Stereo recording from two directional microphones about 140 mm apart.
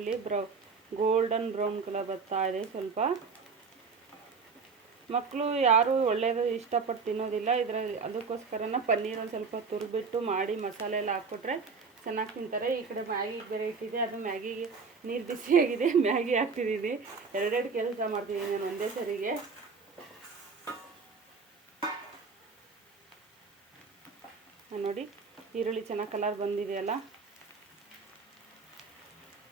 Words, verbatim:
ಇಲ್ಲಿ ಬ್ರೌ golden brown colour ಬರ್ತಾ ಇದೆ. ಸ್ವಲ್ಪ ಮಕ್ಕಳು ಯಾರು ಒಳ್ಳೆಯದು ಇಷ್ಟಪಟ್ಟು ತಿನ್ನೋದಿಲ್ಲ. ಇದರ ಅದಕ್ಕೋಸ್ಕರನ ಪನ್ನೀರ್ ಒಂದು ಸ್ವಲ್ಪ ತುರಿಬಿಟ್ಟು ಮಾಡಿ ಮಸಾಲೆ ಎಲ್ಲ ಹಾಕ್ಕೊಟ್ರೆ ಚೆನ್ನಾಗಿ ತಿಂತಾರೆ. ಈ ಕಡೆ ಮ್ಯಾಗಿ ಬೇರೆ ಇಟ್ಟಿದೆ, ಅದು ಮ್ಯಾಗಿಗೆ ನೀರು ಬಿಸಿಯಾಗಿದೆ, ಮ್ಯಾಗಿ ಹಾಕ್ತಿದ್ದೀನಿ. ಎರಡೆರಡು ಕೆಲಸ ಮಾಡ್ತಿದ್ದೀನಿ ನಾನು ಒಂದೇ ಸರಿಗೆ. ನೋಡಿ ಈರುಳ್ಳಿ ಚೆನ್ನಾಗಿ ಕಲರ್ ಬಂದಿದೆಯಲ್ಲ.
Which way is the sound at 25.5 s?
55° right (ahead or behind).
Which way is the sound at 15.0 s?
75° right (ahead or behind).